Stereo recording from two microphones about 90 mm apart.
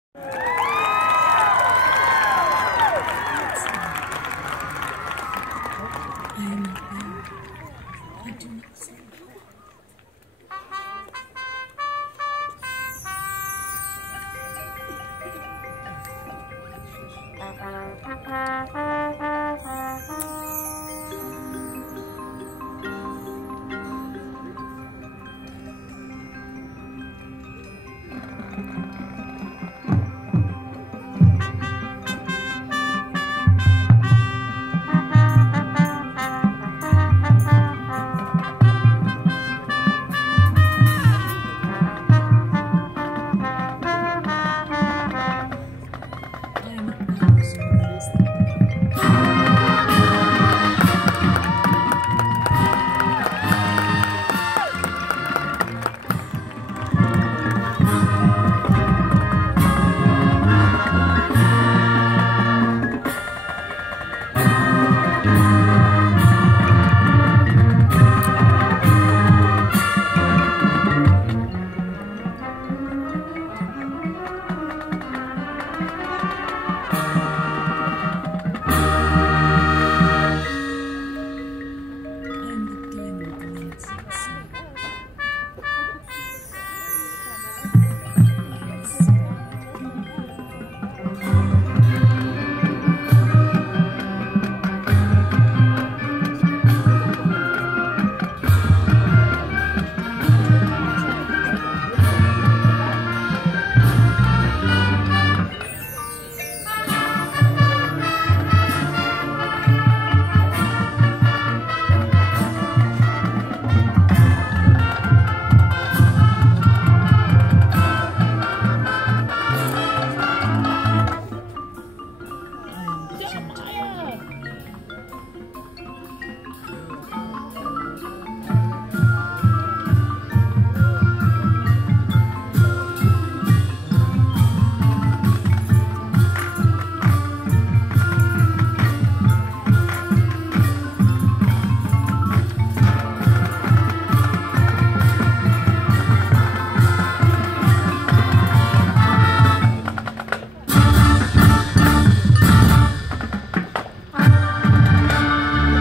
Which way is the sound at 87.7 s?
15° right (ahead or behind).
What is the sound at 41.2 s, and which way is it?
Music, 15° right (ahead or behind).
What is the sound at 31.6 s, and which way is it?
Music, 15° right (ahead or behind).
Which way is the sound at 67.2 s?
20° left (ahead or behind).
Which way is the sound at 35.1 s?
5° left (ahead or behind).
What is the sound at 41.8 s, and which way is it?
Music, 15° left (ahead or behind).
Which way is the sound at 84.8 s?
15° left (ahead or behind).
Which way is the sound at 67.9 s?
15° left (ahead or behind).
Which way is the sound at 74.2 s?
10° left (ahead or behind).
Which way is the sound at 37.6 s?
10° right (ahead or behind).